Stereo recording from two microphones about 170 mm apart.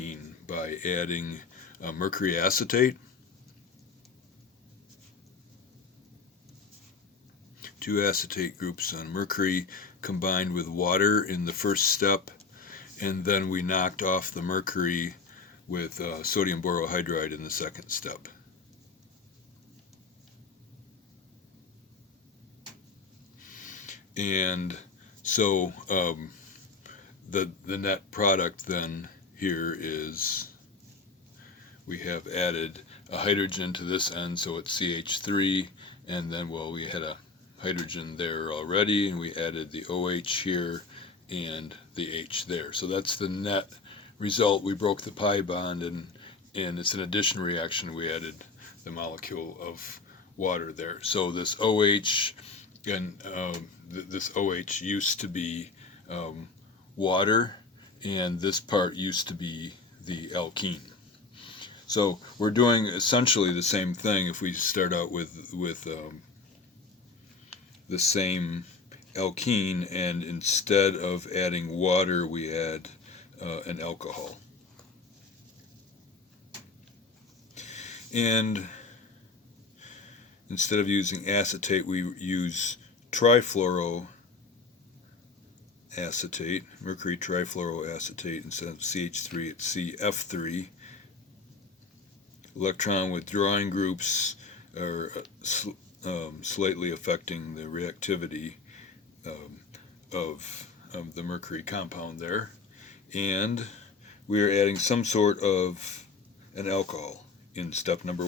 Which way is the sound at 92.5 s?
45° left (ahead or behind).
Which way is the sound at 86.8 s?
45° left (ahead or behind).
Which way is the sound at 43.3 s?
30° left (ahead or behind).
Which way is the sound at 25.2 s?
50° left (ahead or behind).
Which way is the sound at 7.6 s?
60° left (ahead or behind).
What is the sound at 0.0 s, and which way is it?
Speech, 50° left (ahead or behind).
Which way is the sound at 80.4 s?
45° left (ahead or behind).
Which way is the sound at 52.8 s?
45° left (ahead or behind).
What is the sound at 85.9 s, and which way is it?
Speech, 45° left (ahead or behind).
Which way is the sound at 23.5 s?
50° left (ahead or behind).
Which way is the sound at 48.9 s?
55° left (ahead or behind).